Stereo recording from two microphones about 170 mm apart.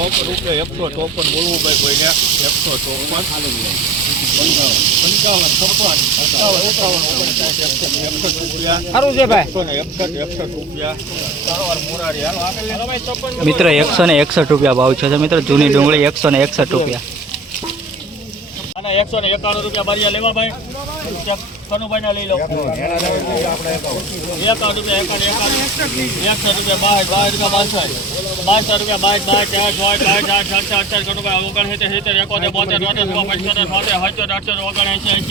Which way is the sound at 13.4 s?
Centre (ahead or behind).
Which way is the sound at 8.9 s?
25° left (ahead or behind).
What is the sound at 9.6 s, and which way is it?
Speech, 20° right (ahead or behind).